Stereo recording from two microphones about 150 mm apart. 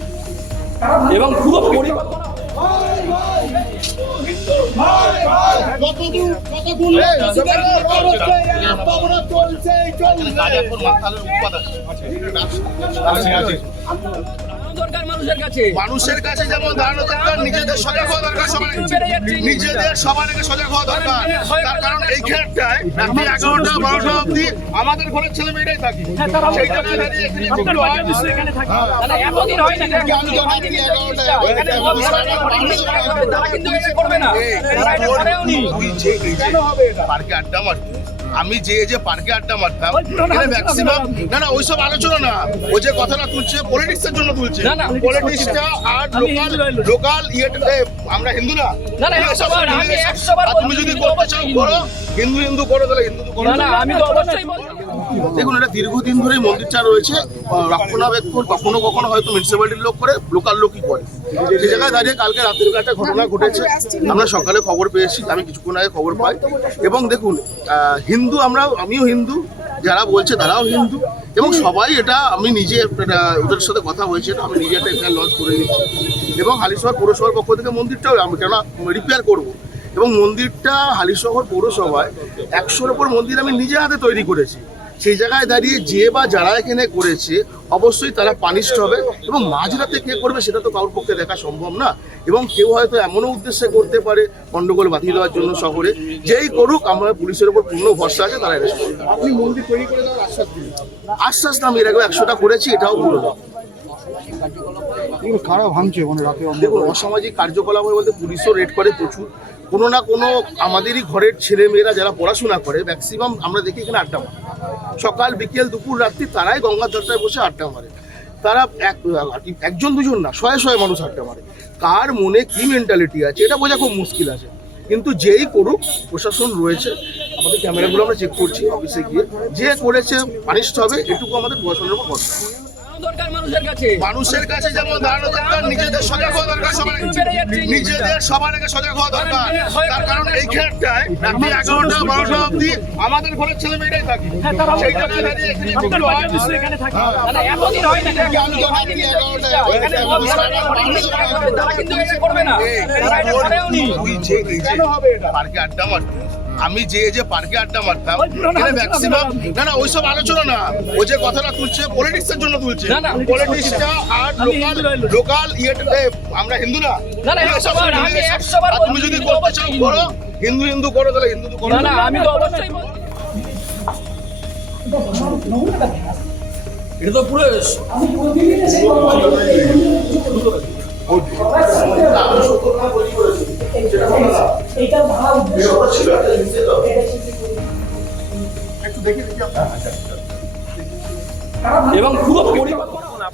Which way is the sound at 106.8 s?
15° right (ahead or behind).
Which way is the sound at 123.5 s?
10° right (ahead or behind).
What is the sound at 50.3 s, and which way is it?
Speech, 5° right (ahead or behind).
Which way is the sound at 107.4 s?
15° right (ahead or behind).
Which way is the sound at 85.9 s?
5° right (ahead or behind).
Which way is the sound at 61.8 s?
10° right (ahead or behind).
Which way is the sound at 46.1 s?
Centre (ahead or behind).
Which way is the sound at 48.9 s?
Centre (ahead or behind).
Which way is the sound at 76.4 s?
10° right (ahead or behind).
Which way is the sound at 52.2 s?
5° right (ahead or behind).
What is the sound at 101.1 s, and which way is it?
A man's voice, 10° right (ahead or behind).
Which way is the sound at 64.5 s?
5° right (ahead or behind).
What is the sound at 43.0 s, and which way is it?
Speech, 25° right (ahead or behind).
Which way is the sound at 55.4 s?
10° right (ahead or behind).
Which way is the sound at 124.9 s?
10° right (ahead or behind).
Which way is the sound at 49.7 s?
10° left (ahead or behind).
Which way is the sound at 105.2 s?
60° right (ahead or behind).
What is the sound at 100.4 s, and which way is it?
Speech, 80° right.